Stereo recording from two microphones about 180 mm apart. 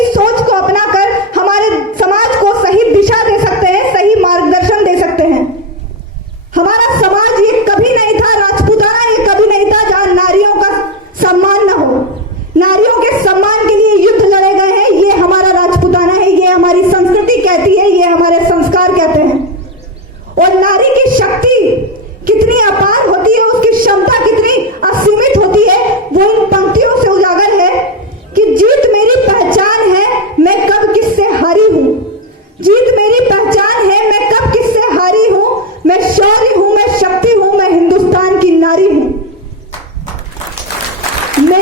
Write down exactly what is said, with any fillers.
इस सोच को अपनाकर हमारे समाज को सही दिशा दे सकते हैं, सही मार्गदर्शन दे सकते हैं। हमारा समाज ये कभी नहीं था, राजपूताना ये कभी नहीं था जहां नारियों का सम्मान न हो। नारियों के सम्मान के लिए युद्ध लड़े गए हैं। ये हमारा राजपूताना है, ये हमारी संस्कृति कहती है, ये हमारे संस्कार कहते हैं। और नारी की शक्ति कितनी अपार होती है, उसकी क्षमता कितनी असीमित होती है, वो इन पंक्तियों से उजागर है कि जीत मेरी पहचान है, मैं कब किससे हारी हूं। जीत मेरी पहचान है, मैं कब किससे हारी हूं। मैं शौर्य हूं, मैं शक्ति हूं, मैं हिंदुस्तान की नारी हूं।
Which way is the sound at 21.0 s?
50° right (ahead or behind).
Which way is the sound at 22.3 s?
50° right (ahead or behind).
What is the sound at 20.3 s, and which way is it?
Gargling, 50° right (ahead or behind).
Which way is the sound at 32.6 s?
50° right (ahead or behind).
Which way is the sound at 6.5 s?
50° right (ahead or behind).